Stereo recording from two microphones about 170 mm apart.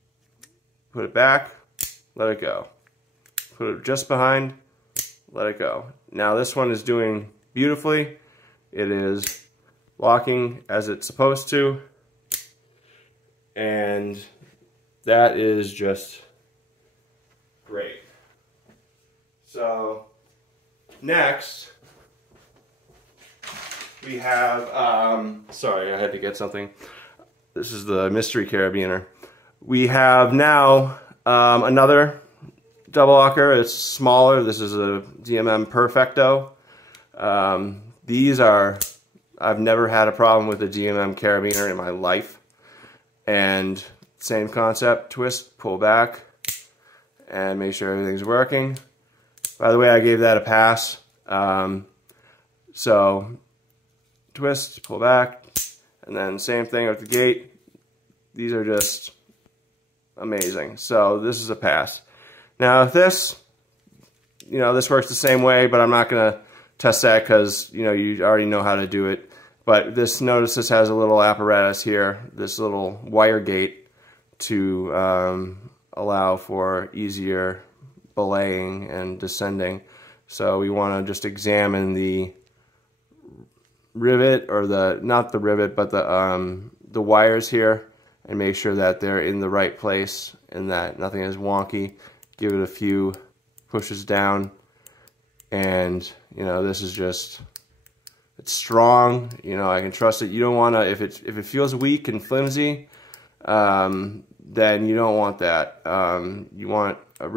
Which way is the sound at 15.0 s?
30° left (ahead or behind).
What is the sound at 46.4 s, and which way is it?
Finger snapping, 5° right (ahead or behind).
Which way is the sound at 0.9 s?
15° left (ahead or behind).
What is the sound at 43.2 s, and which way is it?
Speech, 20° left (ahead or behind).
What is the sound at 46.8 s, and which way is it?
Speech, 20° left (ahead or behind).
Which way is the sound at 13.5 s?
50° left (ahead or behind).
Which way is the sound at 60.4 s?
15° left (ahead or behind).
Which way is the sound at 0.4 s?
Centre (ahead or behind).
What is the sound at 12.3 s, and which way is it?
Cap gun, 5° right (ahead or behind).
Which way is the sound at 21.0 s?
45° left (ahead or behind).